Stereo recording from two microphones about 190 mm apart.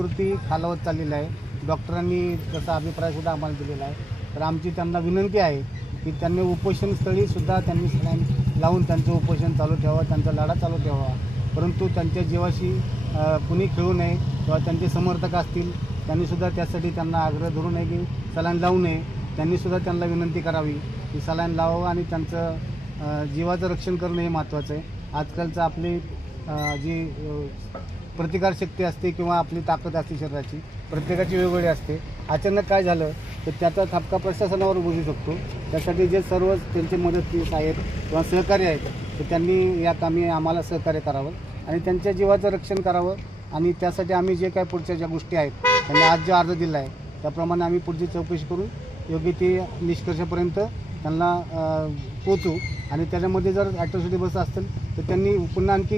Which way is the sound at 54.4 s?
Centre (ahead or behind).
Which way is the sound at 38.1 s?
10° right (ahead or behind).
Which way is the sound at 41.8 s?
5° right (ahead or behind).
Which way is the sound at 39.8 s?
10° right (ahead or behind).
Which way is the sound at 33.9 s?
30° right (ahead or behind).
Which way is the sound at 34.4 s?
15° right (ahead or behind).